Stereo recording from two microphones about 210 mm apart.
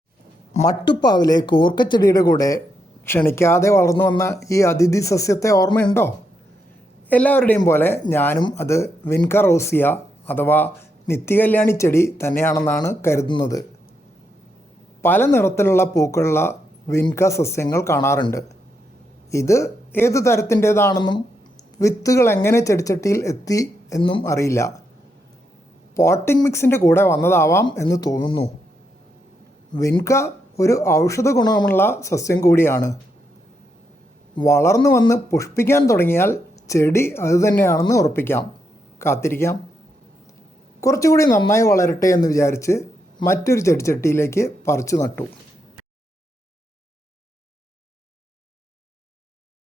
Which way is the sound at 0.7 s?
20° left (ahead or behind).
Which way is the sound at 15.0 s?
10° left (ahead or behind).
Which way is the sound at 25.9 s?
15° left (ahead or behind).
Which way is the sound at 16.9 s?
15° left (ahead or behind).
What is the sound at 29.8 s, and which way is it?
Speech, 15° left (ahead or behind).